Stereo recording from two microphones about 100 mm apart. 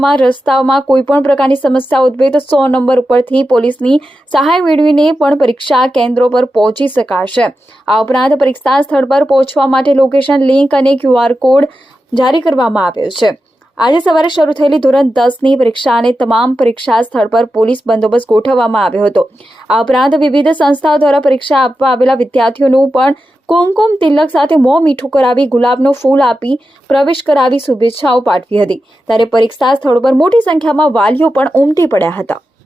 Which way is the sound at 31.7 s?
35° left (ahead or behind).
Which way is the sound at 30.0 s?
5° left (ahead or behind).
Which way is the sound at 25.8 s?
25° left (ahead or behind).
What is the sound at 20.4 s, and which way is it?
Speech, 15° left (ahead or behind).